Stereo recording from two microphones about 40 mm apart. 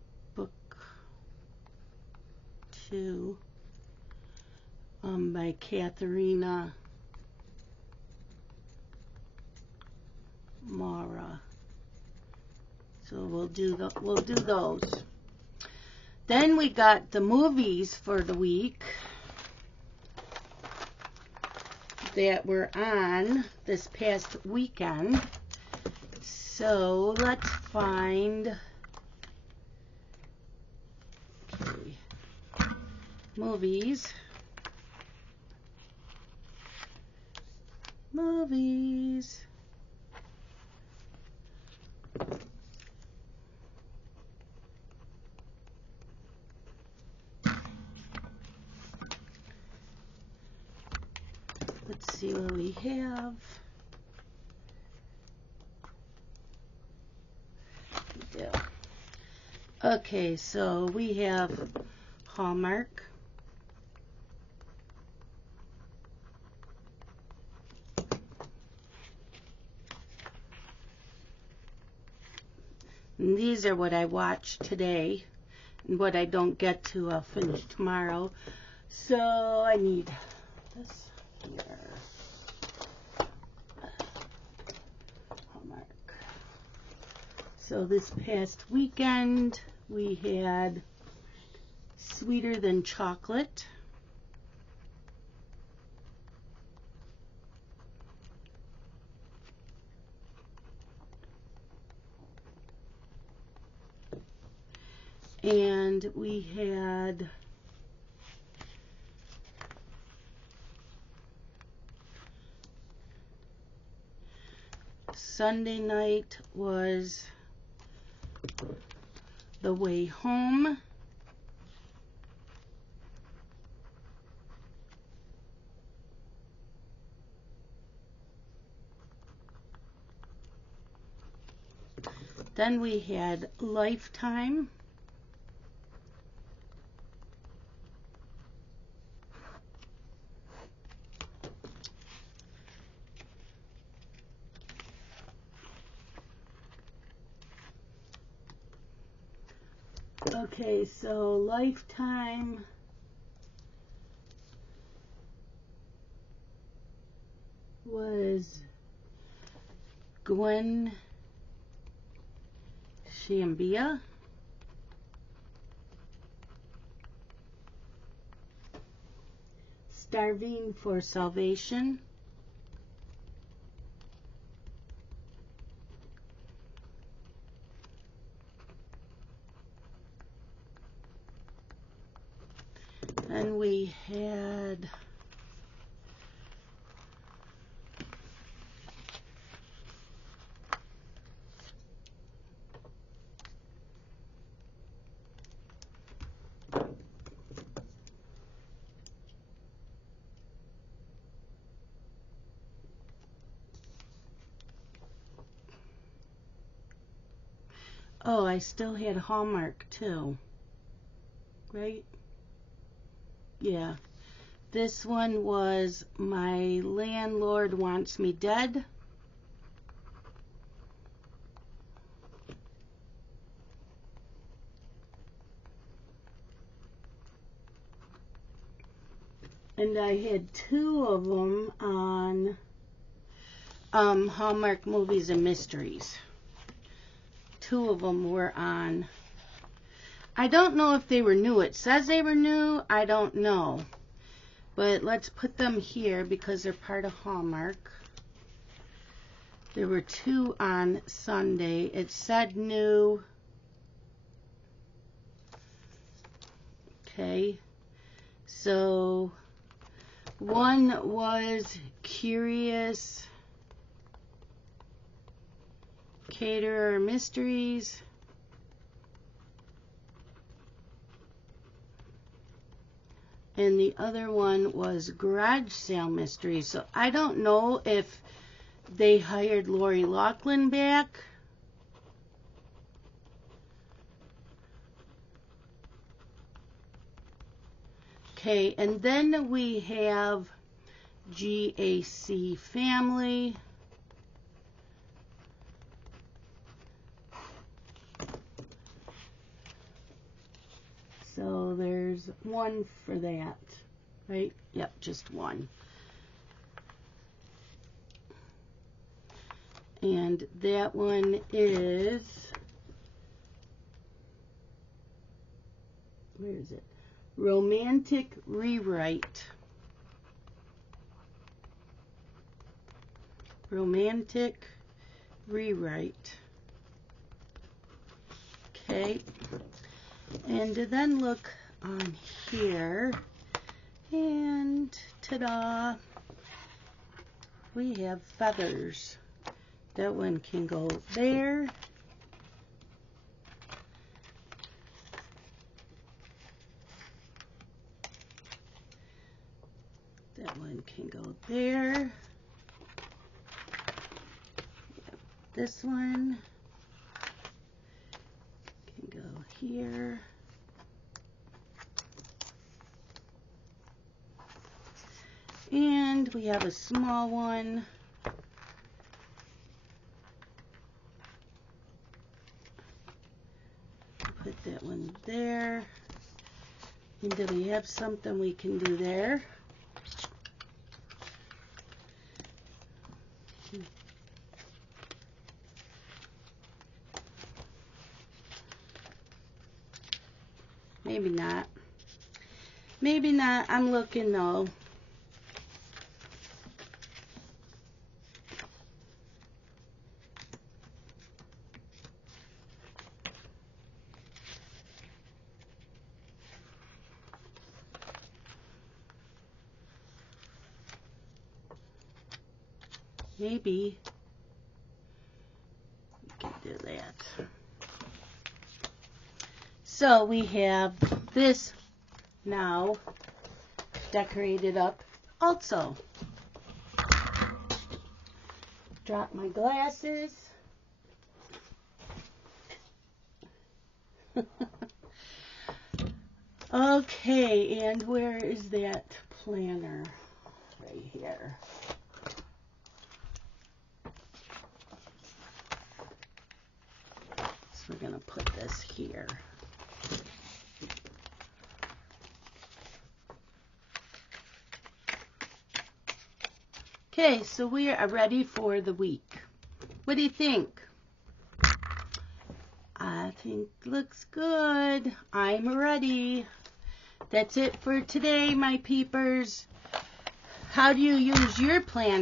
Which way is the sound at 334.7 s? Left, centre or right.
Centre.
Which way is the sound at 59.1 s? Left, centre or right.
Centre.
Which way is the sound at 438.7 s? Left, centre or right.
Left.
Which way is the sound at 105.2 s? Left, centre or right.
Centre.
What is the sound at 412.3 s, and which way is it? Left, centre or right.
Shuffling cards, centre.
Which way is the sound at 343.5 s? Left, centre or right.
Right.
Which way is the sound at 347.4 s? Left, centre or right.
Centre.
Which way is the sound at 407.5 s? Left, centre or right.
Right.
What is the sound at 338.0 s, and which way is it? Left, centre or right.
Speech, centre.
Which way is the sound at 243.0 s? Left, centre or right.
Centre.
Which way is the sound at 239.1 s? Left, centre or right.
Centre.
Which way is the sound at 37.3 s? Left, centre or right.
Centre.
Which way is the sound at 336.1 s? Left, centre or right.
Right.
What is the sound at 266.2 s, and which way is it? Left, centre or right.
Speech, centre.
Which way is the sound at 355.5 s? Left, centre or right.
Centre.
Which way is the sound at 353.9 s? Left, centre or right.
Right.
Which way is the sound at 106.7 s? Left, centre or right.
Left.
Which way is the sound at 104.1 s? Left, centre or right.
Left.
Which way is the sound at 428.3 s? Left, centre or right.
Right.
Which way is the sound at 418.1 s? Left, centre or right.
Right.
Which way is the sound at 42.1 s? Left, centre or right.
Left.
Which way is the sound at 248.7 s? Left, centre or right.
Centre.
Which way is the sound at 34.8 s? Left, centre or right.
Centre.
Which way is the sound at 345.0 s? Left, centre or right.
Centre.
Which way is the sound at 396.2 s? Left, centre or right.
Centre.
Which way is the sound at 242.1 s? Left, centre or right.
Left.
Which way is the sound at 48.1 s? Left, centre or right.
Right.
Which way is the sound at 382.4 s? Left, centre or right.
Right.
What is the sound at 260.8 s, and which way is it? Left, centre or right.
Speech, left.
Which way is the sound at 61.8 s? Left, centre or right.
Centre.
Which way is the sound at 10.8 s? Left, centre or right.
Centre.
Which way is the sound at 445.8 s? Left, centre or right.
Left.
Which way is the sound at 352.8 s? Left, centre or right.
Right.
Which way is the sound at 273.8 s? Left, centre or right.
Centre.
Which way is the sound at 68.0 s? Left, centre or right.
Left.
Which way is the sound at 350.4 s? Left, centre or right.
Centre.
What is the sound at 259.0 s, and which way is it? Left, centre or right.
Speech, centre.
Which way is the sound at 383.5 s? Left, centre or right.
Centre.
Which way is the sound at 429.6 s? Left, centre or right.
Right.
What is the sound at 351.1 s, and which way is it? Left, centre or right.
Speech, centre.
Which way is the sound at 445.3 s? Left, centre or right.
Centre.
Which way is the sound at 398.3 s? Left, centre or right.
Centre.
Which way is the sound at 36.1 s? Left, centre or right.
Right.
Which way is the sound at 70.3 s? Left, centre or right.
Right.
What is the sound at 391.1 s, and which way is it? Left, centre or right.
Speech, centre.